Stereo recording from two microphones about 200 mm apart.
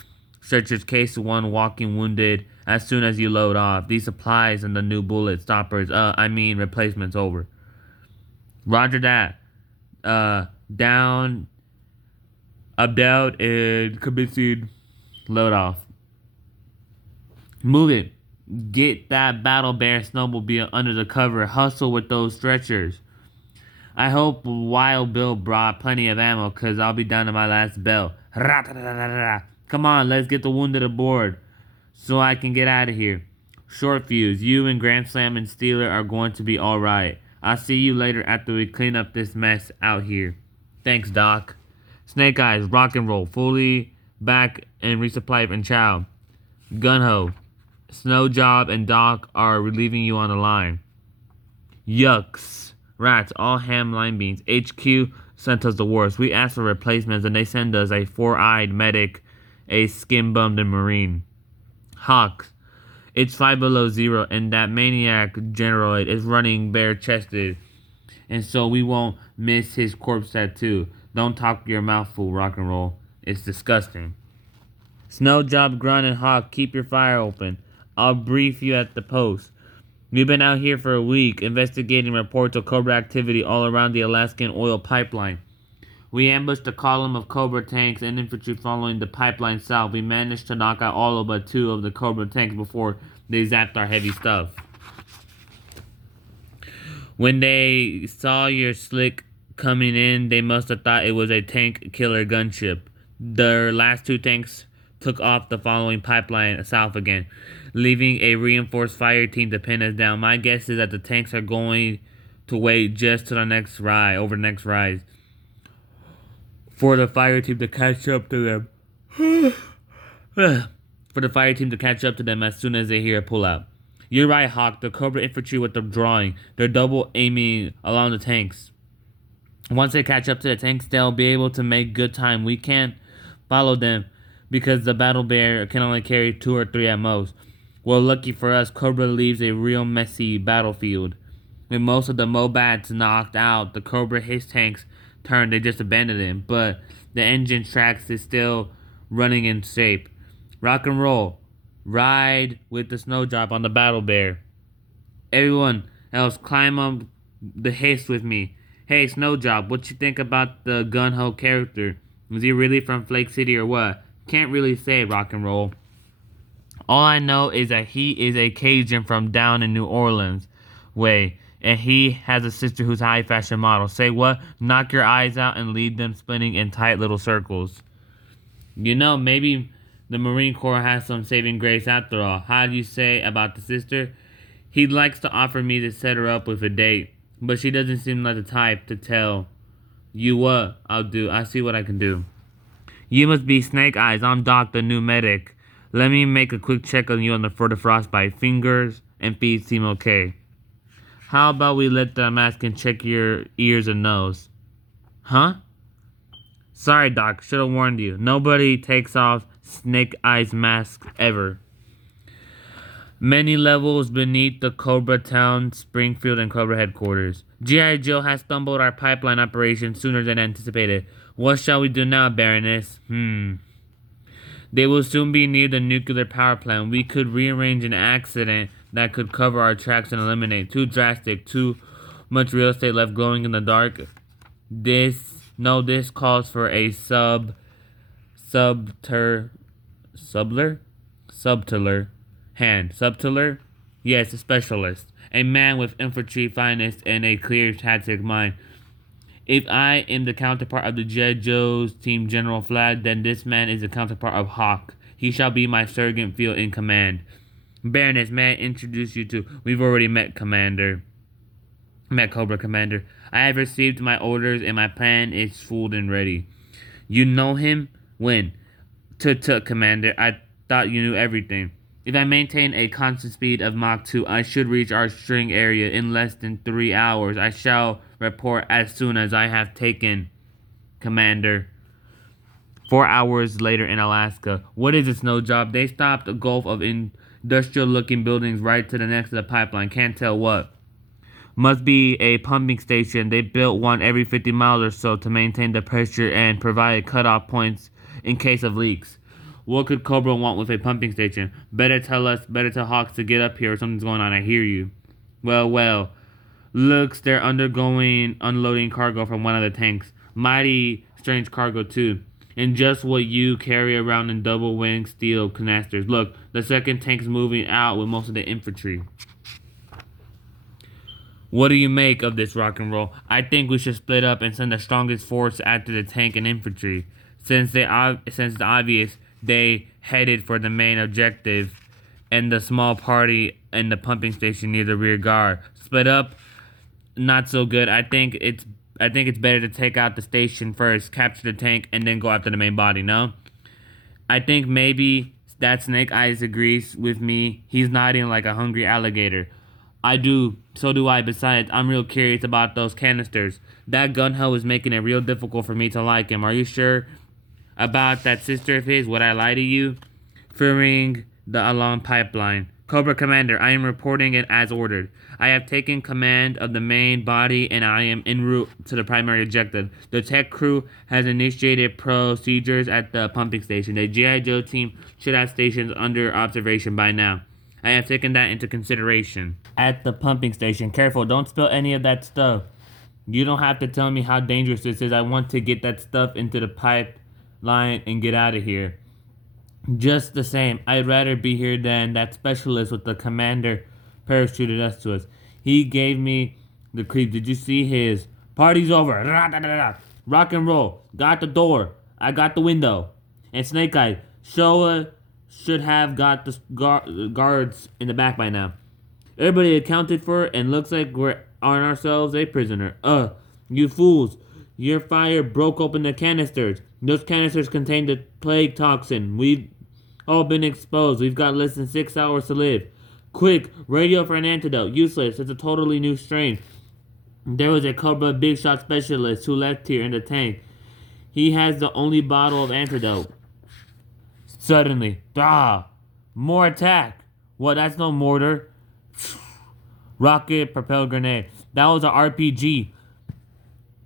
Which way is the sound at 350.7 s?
25° left (ahead or behind).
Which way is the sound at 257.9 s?
25° left (ahead or behind).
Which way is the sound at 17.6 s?
20° left (ahead or behind).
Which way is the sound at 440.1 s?
30° left (ahead or behind).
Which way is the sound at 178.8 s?
30° left (ahead or behind).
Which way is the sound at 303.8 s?
20° left (ahead or behind).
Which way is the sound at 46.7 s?
25° left (ahead or behind).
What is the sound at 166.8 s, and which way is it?
Speech, 15° left (ahead or behind).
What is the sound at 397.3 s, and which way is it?
Speech, 35° left (ahead or behind).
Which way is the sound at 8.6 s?
25° left (ahead or behind).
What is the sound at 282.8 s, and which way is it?
Speech, 15° left (ahead or behind).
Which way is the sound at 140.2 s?
20° left (ahead or behind).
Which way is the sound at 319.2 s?
15° left (ahead or behind).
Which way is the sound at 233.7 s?
25° left (ahead or behind).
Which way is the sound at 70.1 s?
20° left (ahead or behind).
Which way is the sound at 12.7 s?
25° left (ahead or behind).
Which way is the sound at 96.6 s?
25° left (ahead or behind).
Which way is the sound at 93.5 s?
25° left (ahead or behind).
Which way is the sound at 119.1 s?
25° left (ahead or behind).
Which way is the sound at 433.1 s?
55° left (ahead or behind).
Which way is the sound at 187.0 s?
25° left (ahead or behind).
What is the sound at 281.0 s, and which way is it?
Speech, 20° left (ahead or behind).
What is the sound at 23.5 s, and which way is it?
Speech, 20° left (ahead or behind).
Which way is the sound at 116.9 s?
25° left (ahead or behind).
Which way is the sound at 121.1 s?
25° left (ahead or behind).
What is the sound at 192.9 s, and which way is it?
Speech, 10° left (ahead or behind).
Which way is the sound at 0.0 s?
20° left (ahead or behind).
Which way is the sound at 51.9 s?
15° left (ahead or behind).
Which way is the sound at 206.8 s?
10° left (ahead or behind).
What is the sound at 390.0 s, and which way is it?
Speech, 30° left (ahead or behind).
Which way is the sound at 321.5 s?
25° left (ahead or behind).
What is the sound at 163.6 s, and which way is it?
Speech, 20° left (ahead or behind).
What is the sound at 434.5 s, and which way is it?
A man's voice, 30° left (ahead or behind).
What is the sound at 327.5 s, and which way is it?
Speech, 25° left (ahead or behind).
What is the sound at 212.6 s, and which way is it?
Speech, 25° left (ahead or behind).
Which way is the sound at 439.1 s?
30° left (ahead or behind).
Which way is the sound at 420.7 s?
30° left (ahead or behind).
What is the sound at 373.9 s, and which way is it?
Speech, 25° left (ahead or behind).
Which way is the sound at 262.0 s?
20° left (ahead or behind).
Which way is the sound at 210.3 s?
10° left (ahead or behind).